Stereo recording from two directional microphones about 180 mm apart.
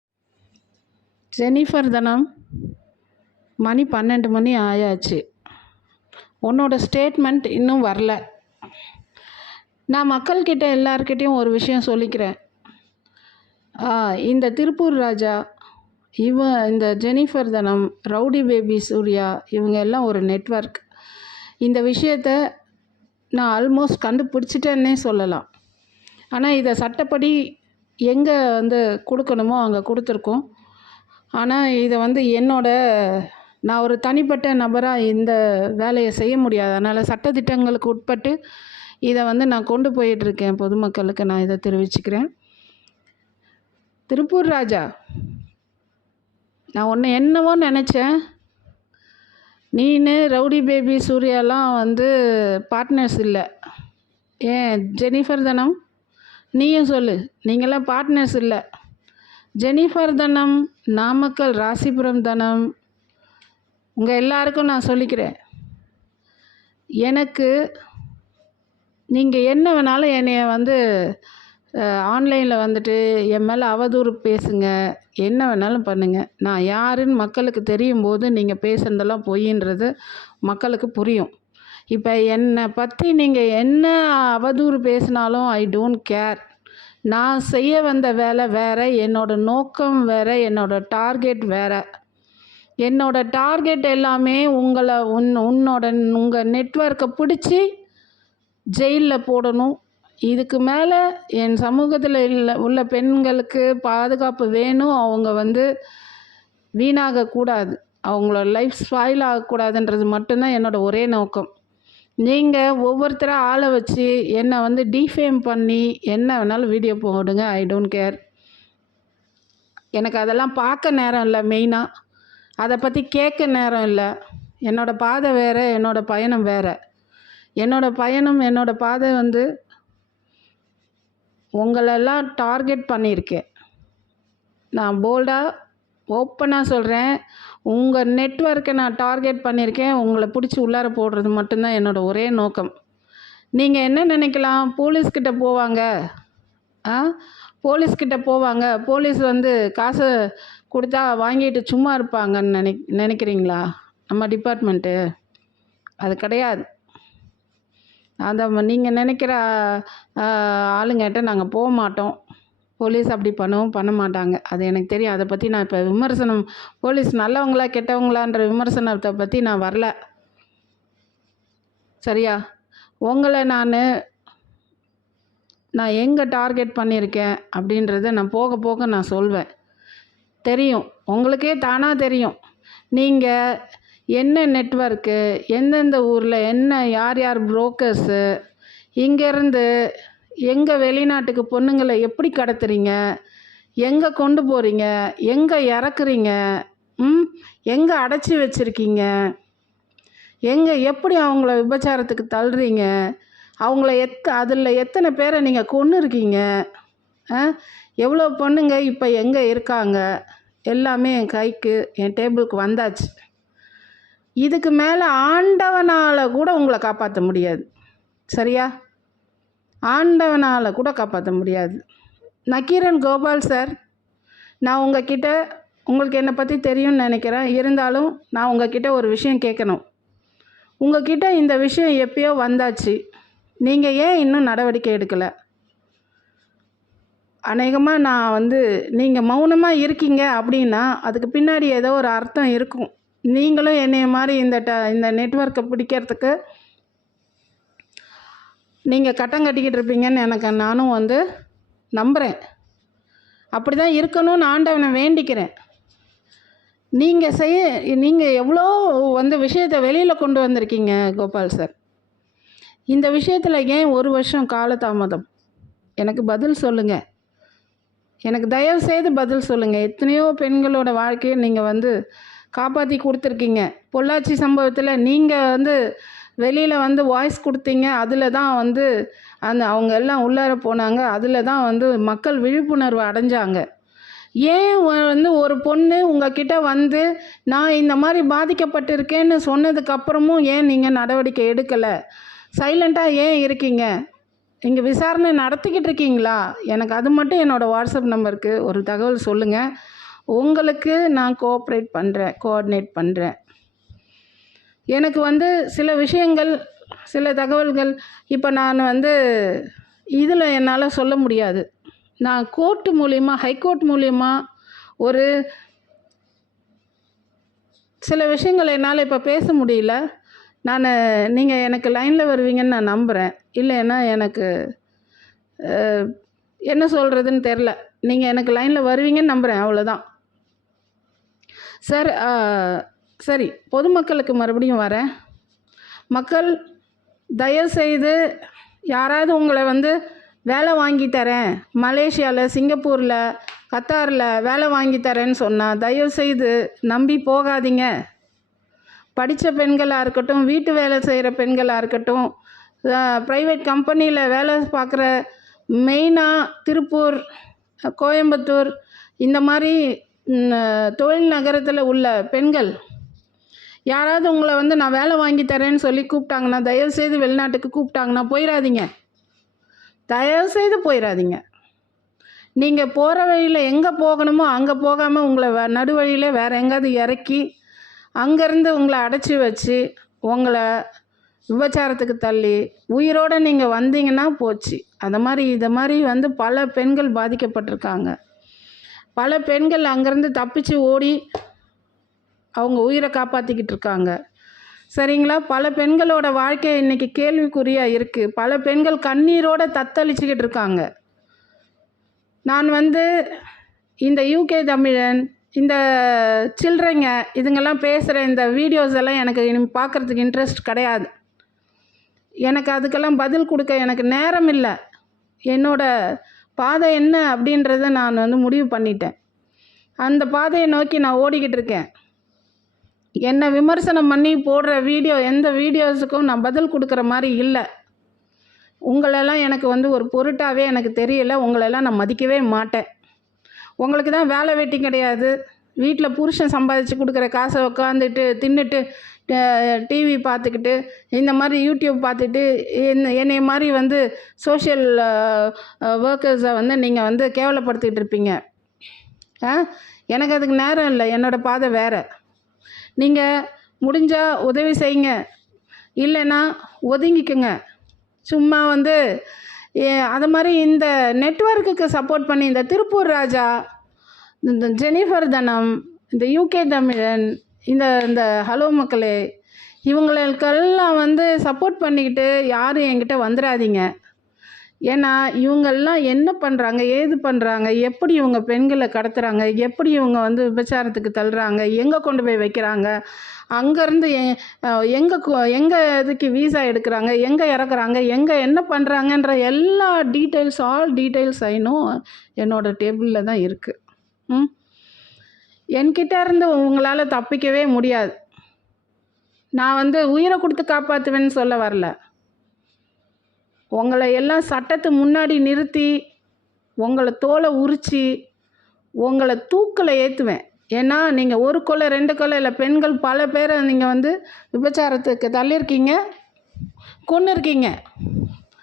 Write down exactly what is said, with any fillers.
Jennifer தனம், மணி பன்னெண்டு மணி ஆயாச்சு, உன்னோட ஸ்டேட்மெண்ட் இன்னும் வரல. நான் மக்கள்கிட்ட எல்லார்கிட்டையும் ஒரு விஷயம் சொல்லிக்கிறேன். இந்த திருப்பூர் ராஜா, இவன் இந்த ஜெனிஃபர் தனம், ரவுடி பேபி சூர்யா, இவங்க எல்லாம் ஒரு நெட்வொர்க். இந்த விஷயத்தை நான் ஆல்மோஸ்ட் கண்டுபிடிச்சிட்டேன்னே சொல்லலாம். ஆனால் இதை சட்டப்படி எங்கே வந்து கொடுக்கணுமோ அங்கே கொடுத்துருக்கோம். ஆனால் இதை வந்து என்னோட நான் ஒரு தனிப்பட்ட நபராக இந்த வேலையை செய்ய முடியாது. அதனால் சட்டத்திட்டங்களுக்கு உட்பட்டு இதை வந்து நான் கொண்டு போயிட்டுருக்கேன். பொதுமக்களுக்கு நான் இதை தெரிவிச்சுக்கிறேன். திருப்பூர் ராஜா, நான் ஒன்று என்னவோ நினச்சேன், நீனு ரவுடி பேபி சூர்யாலாம் வந்து பார்ட்னர்ஸ் இல்லை. ஏன் ஜெனிஃபர் தனம், நீயும் சொல்லு, நீங்களாம் பார்ட்னர்ஸ் இல்லை. ஜெனிஃபர் தனம், நாமக்கல் ராசிபுரம் தனம், உங்கள் எல்லாருக்கும் நான் சொல்லிக்கிறேன், எனக்கு நீங்கள் என்ன வேணாலும் என்னைய வந்து ஆன்லைனில் வந்துட்டு என் மேலே அவதூறு பேசுங்க, என்ன வேணாலும் பண்ணுங்கள். நான் யாருன்னு மக்களுக்கு தெரியும் போது நீங்கள் பேசுகிறதெல்லாம் பொய்ன்றது மக்களுக்கு புரியும். இப்போ என்னை பற்றி நீங்கள் என்ன அவதூறு பேசினாலும் ஐ டோன்ட் கேர். நான் செய்ய வந்த வேலை வேறு, என்னோடய நோக்கம் வேறு, என்னோடய டார்கெட் வேறு. என்னோடய டார்கெட் எல்லாமே உங்களை உன் உன்னோட உங்கள் நெட்வொர்க்கை பிடிச்சி ஜெயிலில் போடணும். இதுக்கு மேலே என் சமூகத்தில் இல்லை உள்ள பெண்களுக்கு பாதுகாப்பு வேணும். அவங்க வந்து வீணாகக்கூடாது, அவங்களோட லைஃப் ஸ்பாயில் ஆகக்கூடாதுன்றது மட்டும்தான் என்னோடய ஒரே நோக்கம். நீங்கள் ஒவ்வொருத்தராக ஆளை வச்சு என்னை வந்து டிஃபேம் பண்ணி என்ன வேணாலும் வீடியோ போடுங்க, ஐ டோன்ட் கேர். எனக்கு அதெல்லாம் பார்க்க நேரம் இல்லை, மெயினாக அதை பற்றி கேட்க நேரம் இல்லை. என்னோடய பாதை வேறு, என்னோடய பயணம் வேறு. என்னோடய பயணம் என்னோடய பாதை வந்து உங்களெல்லாம் டார்கெட் பண்ணியிருக்கேன். நான் போல்டாக ஓப்பனாக சொல்கிறேன், உங்கள் நெட்வொர்க்கை நான் டார்கெட் பண்ணியிருக்கேன். உங்களை பிடிச்சி உள்ளார போடுறது மட்டும்தான் என்னோடய ஒரே நோக்கம். நீங்கள் என்ன நினைக்கலாம், போலீஸ்கிட்ட போவாங்க, ஆ போலீஸ்கிட்ட போவாங்க, போலீஸ் வந்து காசு கொடுத்தா வாங்கிட்டு சும்மா இருப்பாங்கன்னு நினை நினைக்கிறீங்களா? நம்ம டிபார்ட்மெண்ட்டு அது கிடையாது. அதை நீங்கள் நினைக்கிற ஆளுங்கிட்ட நாங்கள் போக மாட்டோம். போலீஸ் அப்படி பண்ணவும் பண்ண மாட்டாங்க, அது எனக்கு தெரியும். அதை பற்றி நான் இப்போ விமர்சனம், போலீஸ் நல்லவங்களா கெட்டவங்களான்ற விமர்சனத்தை பற்றி நான் வரல, சரியா? உங்களை நான் நான் எங்கே டார்கெட் பண்ணியிருக்கேன் அப்படின்றத நான் போக போக நான் சொல்வேன். தெரியும், உங்களுக்கே தானாக தெரியும். நீங்கள் என்ன நெட்வொர்க்கு, எந்தெந்த ஊரில் என்ன, யார் யார் புரோக்கர்ஸு, இங்கேருந்து எங்கே வெளிநாட்டுக்கு பொண்ணுங்களை எப்படி கடத்துறீங்க, எங்கே கொண்டு போகிறீங்க, எங்கே இறக்குறீங்க, ம் எங்கே அடைச்சி வச்சுருக்கீங்க, எங்கே எப்படி அவங்கள விபச்சாரத்துக்கு தள்ளுறீங்க, அவங்கள எத்த அதில் எத்தனை பேரை நீங்கள் கொன்று இருக்கீங்க, எவ்வளோ பொண்ணுங்க இப்போ எங்கே இருக்காங்க, எல்லாமே என் கைக்கு என் டேபிளுக்கு வந்தாச்சு. இதுக்கு மேலே ஆண்டவனால் கூட உங்களை காப்பாற்ற முடியாது, சரியா? ஆண்டவனால் கூட காப்பாற்ற முடியாது. நக்கீரன் கோபால் சார், நான் உங்ககிட்ட, உங்களுக்கு என்னை பற்றி தெரியும்னு நினைக்கிறேன், இருந்தாலும் நான் உங்ககிட்ட ஒரு விஷயம் கேட்கணும். உங்ககிட்ட இந்த விஷயம் எப்பயோ வந்தாச்சு, நீங்கள் ஏன் இன்னும் நடவடிக்கை எடுக்கலை? அநேகமாக நான் வந்து நீங்கள் மௌனமாக இருக்கீங்க அப்படின்னா அதுக்கு பின்னாடி ஏதோ ஒரு அர்த்தம் இருக்கும். நீங்களும் என்னைய மாதிரி இந்த ட இந்த நெட்வொர்க்கை பிடிக்கிறதுக்கு நீங்கள் கட்டம் கட்டிக்கிட்டு இருப்பீங்கன்னு எனக்கு நானும் வந்து நம்புகிறேன். அப்படி தான் இருக்கணும்னு ஆண்டவனை வேண்டிக்கிறேன். நீங்கள் செய்ய நீங்கள் எவ்வளோ வந்து விஷயத்தை வெளியில் கொண்டு வந்திருக்கீங்க கோபால் சார். இந்த விஷயத்தில் ஏன் ஒரு வருஷம் காலதாமதம்? எனக்கு பதில் சொல்லுங்கள். எனக்கு தயவு செய்து பதில் சொல்லுங்கள். எத்தனையோ பெண்களோட வாழ்க்கையை நீங்கள் வந்து காப்பாற்றி கொடுத்துருக்கீங்க. பொள்ளாச்சி சம்பவத்தில் நீங்கள் வந்து வெளியில் வந்து வாய்ஸ் கொடுத்தீங்க. அதில் தான் வந்து அந்த அவங்க எல்லாம் உள்ளார போனாங்க. அதில் தான் வந்து மக்கள் விழிப்புணர்வு அடைஞ்சாங்க. ஏன் வந்து ஒரு பொண்ணு உங்ககிட்ட வந்து நான் இந்த மாதிரி பாதிக்கப்பட்டிருக்கேன்னு சொன்னதுக்கப்புறமும் ஏன் நீங்கள் நடவடிக்கை எடுக்கலை? சைலண்ட்டாக ஏன் இருக்கீங்க? இங்கே விசாரணை நடத்திக்கிட்டு இருக்கீங்களா? எனக்கு அது மட்டும் என்னோடய வாட்ஸ்அப் நம்பருக்கு ஒரு தகவல் சொல்லுங்கள். உங்களுக்கு நான் கோஆப்ரேட் பண்ணுறேன், கோஆர்டினேட் பண்ணுறேன். எனக்கு வந்து சில விஷயங்கள், சில தகவல்கள் இப்போ நான் வந்து இதில் என்னால் சொல்ல முடியாது. நான் கோர்ட்டு மூலிமா, ஹைகோர்ட் மூலிமா ஒரு சில விஷயங்கள் என்னால் இப்போ பேச முடியல. நான் நீங்கள் எனக்கு லைனில் வருவீங்கன்னு நான் நம்புகிறேன். இல்லைன்னா எனக்கு என்ன சொல்கிறதுன்னு தெரில. நீங்கள் எனக்கு லைனில் வருவீங்கன்னு நம்புகிறேன், அவ்வளோதான் சார். சரி, பொதுமக்களுக்கு மறுபடியும் வரேன். மக்கள் தயவுசெய்து யாராவது உங்களை வந்து வேலை வாங்கி தரேன், மலேசியாவில், சிங்கப்பூரில், கத்தாரில் வேலை வாங்கி தரேன்னு சொன்னால் தயவுசெய்து நம்பி போகாதீங்க. படித்த பெண்களாக இருக்கட்டும், வீட்டு வேலை செய்கிற பெண்களாக இருக்கட்டும், ப்ரைவேட் கம்பெனியில் வேலை பார்க்குற, மெயினாக திருப்பூர், கோயம்புத்தூர் இந்த மாதிரி தொழில் நகரத்தில் உள்ள பெண்கள் யாராவது உங்களை வந்து நான் வேலை வாங்கி தரேன்னு சொல்லி கூப்பிட்டாங்கன்னா, தயவுசெய்து வெளிநாட்டுக்கு கூப்பிட்டாங்கன்னா போயிடாதீங்க. தயவுசெய்து போயிடாதீங்க. நீங்கள் போகிற வழியில் எங்கே போகணுமோ அங்கே போகாமல் உங்களை நடுவழியில் வேறு எங்கேயாவது இறக்கி அங்கேருந்து உங்களை அடைச்சி வச்சு உங்களை விபச்சாரத்துக்கு தள்ளி உயிரோடு நீங்கள் வந்தீங்கன்னா போச்சு. அந்த மாதிரி இதை மாதிரி வந்து பல பெண்கள் பாதிக்கப்பட்டிருக்காங்க. பல பெண்கள் அங்கேருந்து தப்பிச்சு ஓடி அவங்க உயிரை காப்பாற்றிக்கிட்டு இருக்காங்க. சரிங்களா? பல பெண்களோட வாழ்க்கை இன்றைக்கி கேள்விக்குறியாக இருக்குது. பல பெண்கள் கண்ணீரோடு தத்தளிச்சுக்கிட்டு இருக்காங்க. நான் வந்து இந்த யூகே தமிழன், இந்த சில்ட்ரைங்க இதுங்கெல்லாம் பேசுகிற இந்த வீடியோஸ் எல்லாம் எனக்கு பார்க்குறதுக்கு இன்ட்ரெஸ்ட் கிடையாது. எனக்கு அதுக்கெல்லாம் பதில் கொடுக்க எனக்கு நேரம் இல்லை. என்னோடய பாதை என்ன அப்படின்றத நான் வந்து முடிவு பண்ணிட்டேன். அந்த பாதையை நோக்கி நான் ஓடிக்கிட்டு இருக்கேன். என்னை விமர்சனம் பண்ணி போடுற வீடியோ எந்த வீடியோஸுக்கும் நான் பதில் கொடுக்குற மாதிரி இல்லை. உங்களெல்லாம் எனக்கு வந்து ஒரு பொருட்டாகவே எனக்கு தெரியலை. உங்களெல்லாம் நான் மதிக்கவே மாட்டேன். உங்களுக்கு தான் வேலை வெட்டி கிடையாது. வீட்டில் புருஷன் சம்பாதிச்சு கொடுக்குற காசை உட்காந்துட்டு தின்னுட்டு டிவி பார்த்துக்கிட்டு இந்த மாதிரி யூடியூப் பார்த்துட்டு என்ன என்னை மாதிரி வந்து சோஷியல் ஒர்க்கர்ஸை வந்து நீங்கள் வந்து கேவலப்படுத்திக்கிட்டு இருப்பீங்க. எனக்கு அதுக்கு நேரம் இல்லை. என்னோடய பாதை வேறு. நீங்கள் முடிஞ்சால் உதவி செய்யுங்க, இல்லைன்னா ஒதுங்கிக்குங்க. சும்மா வந்து அது மாதிரி இந்த நெட்வொர்க்குக்கு சப்போர்ட் பண்ணி இந்த திருப்பூர் ராஜா, இந்த ஜெனிஃபர் தனம், இந்த யூகே தமிழன், இந்த இந்த ஹலோ மக்களே இவங்களுக்கெல்லாம் வந்து சப்போர்ட் பண்ணிக்கிட்டு யாரும் என்கிட்ட வந்துடாதீங்க. ஏன்னா இவங்கெல்லாம் என்ன பண்ணுறாங்க, ஏது பண்ணுறாங்க, எப்படி இவங்க பெண்களை கடத்துகிறாங்க, எப்படி இவங்க வந்து விபச்சாரத்துக்கு தள்ளுறாங்க, எங்கே கொண்டு போய் வைக்கிறாங்க, அங்கேருந்து எங்கே எங்கே இதுக்கு வீசா எடுக்கிறாங்க, எங்கே இறக்குறாங்க, எங்கே என்ன பண்ணுறாங்கன்ற எல்லா டீட்டெயில்ஸ் ஆல் டீட்டெயில்ஸ் ஐனும் என்னோடய டேபிளில் தான் இருக்குது. ம் என்கிட்ட இருந்து உங்களால் தப்பிக்கவே முடியாது. நான் வந்து உயிரை கொடுத்து காப்பாற்றுவேன்னு சொல்ல வரல. உங்களை எல்லாம் சட்டத்து முன்னாடி நிறுத்தி உங்களை தோலை உரித்து உங்களை தூக்கில் ஏற்றுவேன். ஏன்னா நீங்கள் ஒரு கொலை ரெண்டு கொலை இல்லை, பெண்கள் பல பேரை நீங்கள் வந்து விபச்சாரத்துக்கு தள்ளியிருக்கீங்க, கொன்று இருக்கீங்க.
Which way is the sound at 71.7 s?
35° left (ahead or behind).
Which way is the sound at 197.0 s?
5° left (ahead or behind).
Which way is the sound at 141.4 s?
25° left (ahead or behind).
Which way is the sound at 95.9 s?
15° left (ahead or behind).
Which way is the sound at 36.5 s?
35° left (ahead or behind).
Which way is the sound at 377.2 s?
15° left (ahead or behind).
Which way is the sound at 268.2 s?
20° left (ahead or behind).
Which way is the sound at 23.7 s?
20° left (ahead or behind).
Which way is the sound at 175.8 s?
25° left (ahead or behind).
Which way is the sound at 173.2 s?
30° left (ahead or behind).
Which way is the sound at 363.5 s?
25° left (ahead or behind).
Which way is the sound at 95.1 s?
15° left (ahead or behind).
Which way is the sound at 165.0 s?
25° left (ahead or behind).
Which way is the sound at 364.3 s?
15° left (ahead or behind).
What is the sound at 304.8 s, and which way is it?
Speech, 15° left (ahead or behind).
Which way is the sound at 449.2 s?
15° left (ahead or behind).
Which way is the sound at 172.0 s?
30° left (ahead or behind).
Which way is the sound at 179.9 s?
30° left (ahead or behind).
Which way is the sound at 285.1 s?
20° left (ahead or behind).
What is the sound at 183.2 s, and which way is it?
A woman's voice, 25° left (ahead or behind).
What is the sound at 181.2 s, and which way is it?
A woman's voice, 25° left (ahead or behind).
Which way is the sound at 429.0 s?
20° left (ahead or behind).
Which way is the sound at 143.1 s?
30° left (ahead or behind).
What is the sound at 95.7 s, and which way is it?
A woman's voice, 30° left (ahead or behind).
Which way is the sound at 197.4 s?
15° left (ahead or behind).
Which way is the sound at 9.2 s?
35° left (ahead or behind).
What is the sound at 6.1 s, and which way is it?
A woman's voice, 30° left (ahead or behind).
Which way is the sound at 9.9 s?
35° left (ahead or behind).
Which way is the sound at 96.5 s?
30° left (ahead or behind).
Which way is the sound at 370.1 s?
15° left (ahead or behind).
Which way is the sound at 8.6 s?
20° left (ahead or behind).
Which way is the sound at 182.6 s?
25° left (ahead or behind).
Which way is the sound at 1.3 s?
15° left (ahead or behind).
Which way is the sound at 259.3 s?
30° left (ahead or behind).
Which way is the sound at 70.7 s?
35° left (ahead or behind).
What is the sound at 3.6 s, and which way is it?
A woman's voice, 40° left (ahead or behind).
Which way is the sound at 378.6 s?
15° left (ahead or behind).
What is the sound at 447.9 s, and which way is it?
A woman's voice, 15° left (ahead or behind).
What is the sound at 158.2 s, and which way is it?
A woman's voice, 30° left (ahead or behind).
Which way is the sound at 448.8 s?
5° left (ahead or behind).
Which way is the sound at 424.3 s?
10° left (ahead or behind).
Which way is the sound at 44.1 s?
35° left (ahead or behind).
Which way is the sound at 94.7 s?
30° left (ahead or behind).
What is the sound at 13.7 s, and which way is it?
Speech, 30° left (ahead or behind).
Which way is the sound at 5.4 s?
20° left (ahead or behind).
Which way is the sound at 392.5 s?
25° left (ahead or behind).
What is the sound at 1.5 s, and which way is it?
Speech, 40° left (ahead or behind).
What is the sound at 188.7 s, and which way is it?
A woman's voice, 25° left (ahead or behind).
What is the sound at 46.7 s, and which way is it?
Speech, 35° left (ahead or behind).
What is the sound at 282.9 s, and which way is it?
Speech, 25° left (ahead or behind).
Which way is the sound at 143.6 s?
30° left (ahead or behind).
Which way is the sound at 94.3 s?
30° left (ahead or behind).